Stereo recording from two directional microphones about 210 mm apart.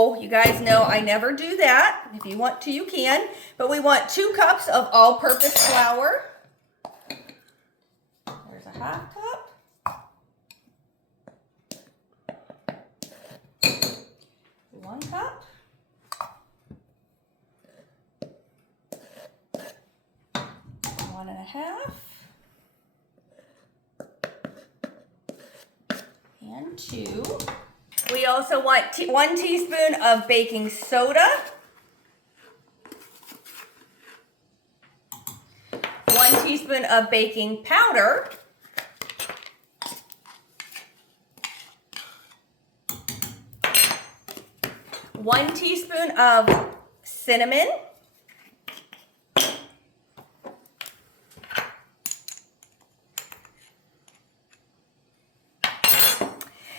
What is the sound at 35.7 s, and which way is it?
Dishes, 30° left (ahead or behind).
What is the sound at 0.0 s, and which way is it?
Speech, 5° right (ahead or behind).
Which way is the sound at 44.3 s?
25° left (ahead or behind).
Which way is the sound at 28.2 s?
10° right (ahead or behind).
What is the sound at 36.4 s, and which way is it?
Speech, 15° right (ahead or behind).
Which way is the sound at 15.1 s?
25° right (ahead or behind).